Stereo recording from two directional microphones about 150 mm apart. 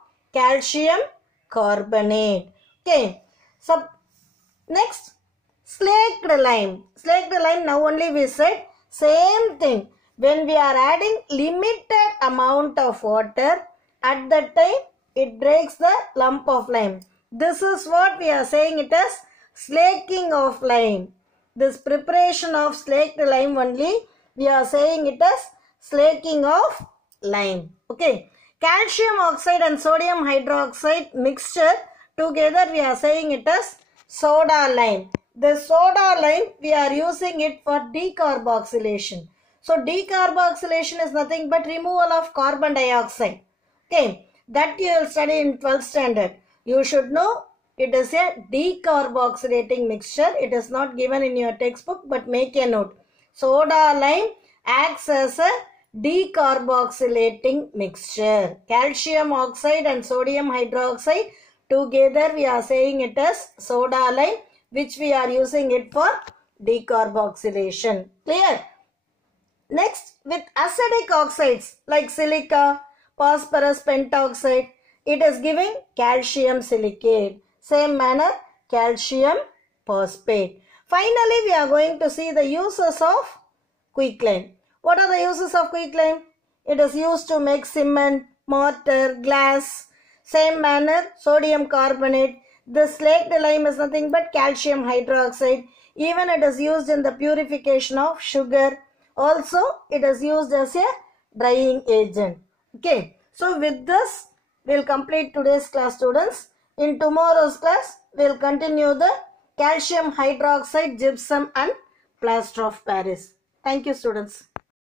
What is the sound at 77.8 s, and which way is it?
A woman's voice, 30° left (ahead or behind).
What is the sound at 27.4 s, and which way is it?
A woman's voice, 15° left (ahead or behind).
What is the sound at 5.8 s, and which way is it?
A woman's voice, 20° left (ahead or behind).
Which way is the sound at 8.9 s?
30° left (ahead or behind).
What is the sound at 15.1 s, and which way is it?
Speech, 25° left (ahead or behind).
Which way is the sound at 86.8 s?
25° left (ahead or behind).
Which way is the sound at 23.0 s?
15° left (ahead or behind).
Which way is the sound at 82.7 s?
5° left (ahead or behind).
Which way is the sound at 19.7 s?
15° left (ahead or behind).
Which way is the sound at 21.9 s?
15° right (ahead or behind).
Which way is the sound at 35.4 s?
10° right (ahead or behind).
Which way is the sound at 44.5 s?
15° right (ahead or behind).